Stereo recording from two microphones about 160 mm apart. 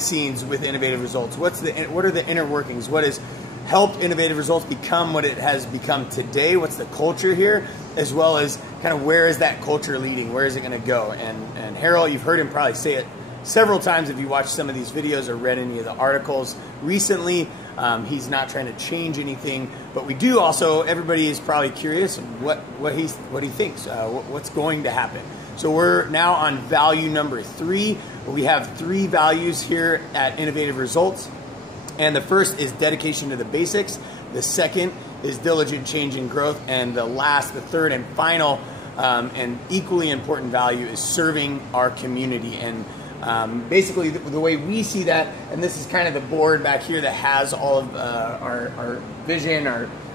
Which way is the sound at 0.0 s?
20° left (ahead or behind).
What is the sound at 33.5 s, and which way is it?
Speech, 25° left (ahead or behind).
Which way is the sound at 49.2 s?
20° left (ahead or behind).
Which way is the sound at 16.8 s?
25° left (ahead or behind).